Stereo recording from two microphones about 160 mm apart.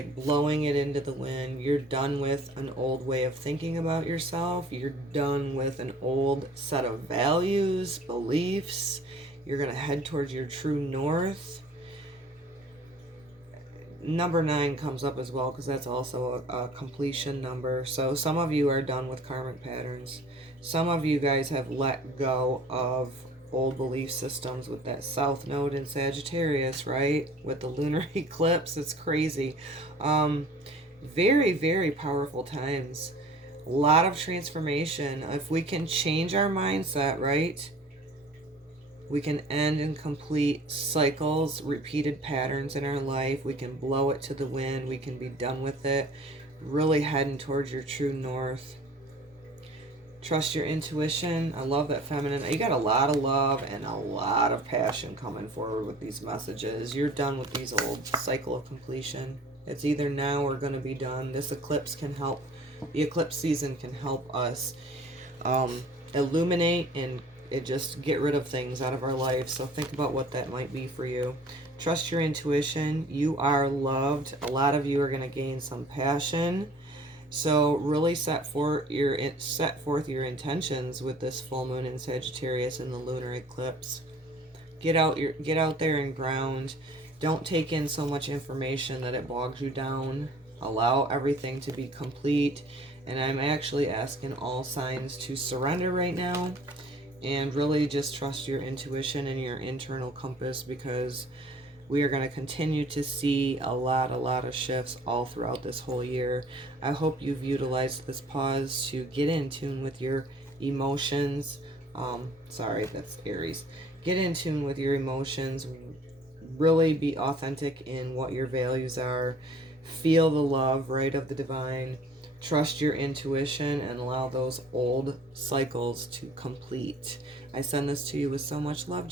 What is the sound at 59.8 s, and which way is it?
Speech, 35° right (ahead or behind).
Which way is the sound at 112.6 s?
30° right (ahead or behind).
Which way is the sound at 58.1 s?
20° right (ahead or behind).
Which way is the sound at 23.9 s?
35° right (ahead or behind).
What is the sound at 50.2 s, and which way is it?
Speech, 35° right (ahead or behind).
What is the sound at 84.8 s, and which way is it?
Speech, 35° right (ahead or behind).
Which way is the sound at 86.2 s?
35° right (ahead or behind).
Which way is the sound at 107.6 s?
35° right (ahead or behind).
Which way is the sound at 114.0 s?
30° right (ahead or behind).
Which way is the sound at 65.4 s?
45° right (ahead or behind).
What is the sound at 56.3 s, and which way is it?
Speech, 40° right (ahead or behind).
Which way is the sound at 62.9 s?
40° right (ahead or behind).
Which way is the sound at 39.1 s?
40° right (ahead or behind).